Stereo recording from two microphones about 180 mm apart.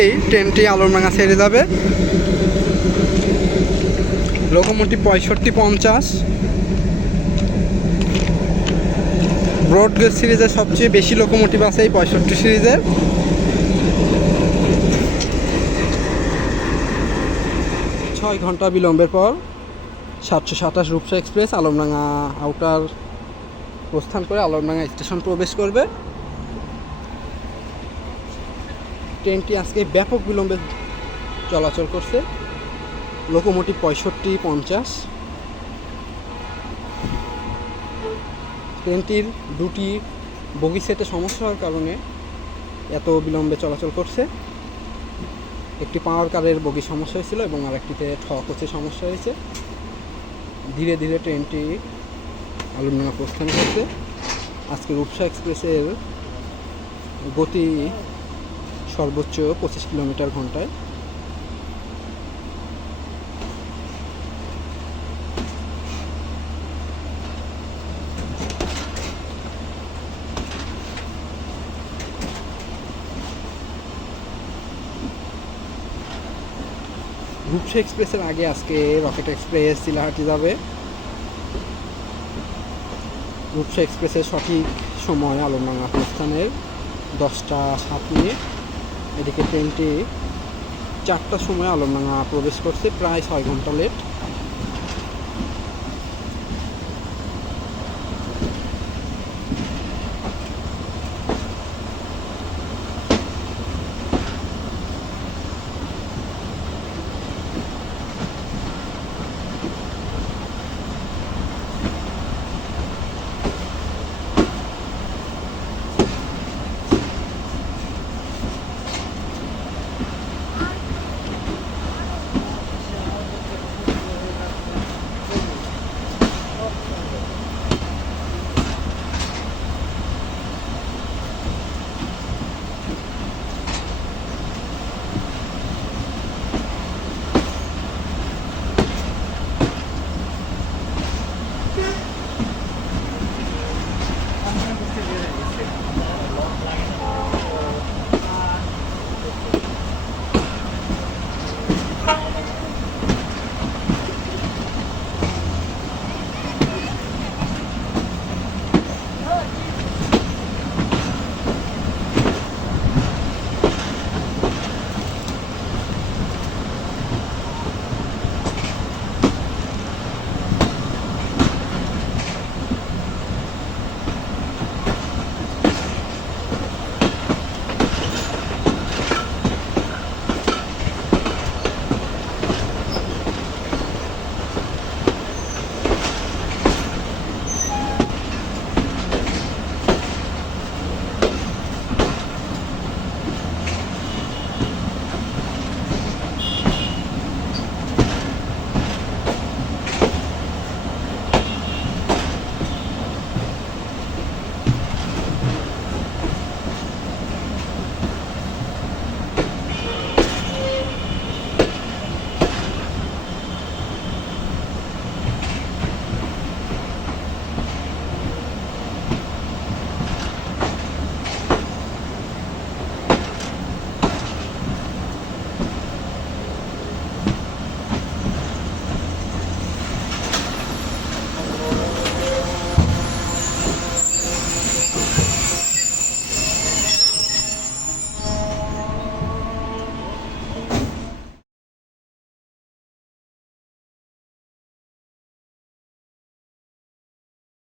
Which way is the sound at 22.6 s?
30° left (ahead or behind).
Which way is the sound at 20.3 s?
30° left (ahead or behind).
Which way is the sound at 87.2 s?
40° left (ahead or behind).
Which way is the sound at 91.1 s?
35° left (ahead or behind).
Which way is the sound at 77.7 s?
40° left (ahead or behind).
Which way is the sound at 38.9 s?
35° left (ahead or behind).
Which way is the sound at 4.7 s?
30° left (ahead or behind).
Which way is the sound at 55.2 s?
35° left (ahead or behind).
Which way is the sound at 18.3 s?
35° left (ahead or behind).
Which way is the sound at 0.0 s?
5° right (ahead or behind).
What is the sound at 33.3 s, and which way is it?
Speech, 30° left (ahead or behind).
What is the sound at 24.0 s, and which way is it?
Speech, 10° left (ahead or behind).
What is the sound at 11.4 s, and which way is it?
Speech, 60° left (ahead or behind).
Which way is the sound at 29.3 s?
30° left (ahead or behind).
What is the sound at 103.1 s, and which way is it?
Vehicle, 5° right (ahead or behind).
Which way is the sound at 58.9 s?
35° left (ahead or behind).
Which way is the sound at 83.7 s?
40° left (ahead or behind).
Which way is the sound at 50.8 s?
35° left (ahead or behind).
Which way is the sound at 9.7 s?
20° left (ahead or behind).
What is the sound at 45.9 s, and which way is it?
Speech, 30° left (ahead or behind).